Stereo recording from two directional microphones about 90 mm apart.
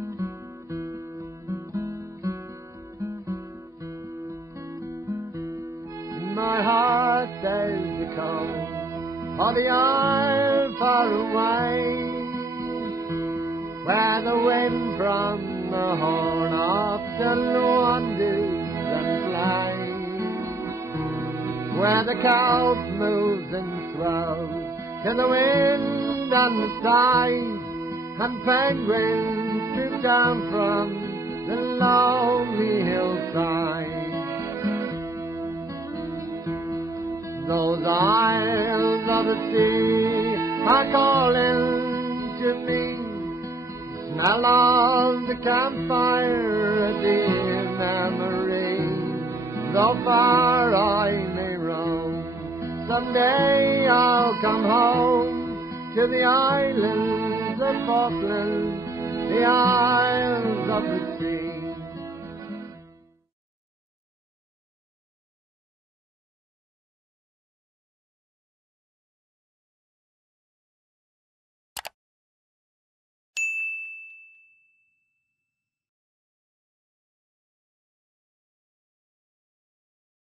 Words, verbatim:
My heart says to come, for the isle far away, where the wind from the horn often wanders and flies, where the calf moves and swells to the wind and the tide, and penguins swoop down from the lonely hillside. Those isles of the sea are calling to me, the smell of the campfire, a dear memory. Though far I may roam, someday I'll come home to the islands of Falkland, the isles of the sea.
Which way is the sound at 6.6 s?
30° right (ahead or behind).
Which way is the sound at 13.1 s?
35° right (ahead or behind).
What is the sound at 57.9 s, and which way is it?
Music, 45° right (ahead or behind).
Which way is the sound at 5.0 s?
40° right (ahead or behind).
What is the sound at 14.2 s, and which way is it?
Music, 45° right (ahead or behind).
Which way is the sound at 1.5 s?
40° right (ahead or behind).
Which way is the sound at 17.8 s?
40° right (ahead or behind).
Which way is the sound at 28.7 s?
35° right (ahead or behind).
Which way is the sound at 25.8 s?
40° right (ahead or behind).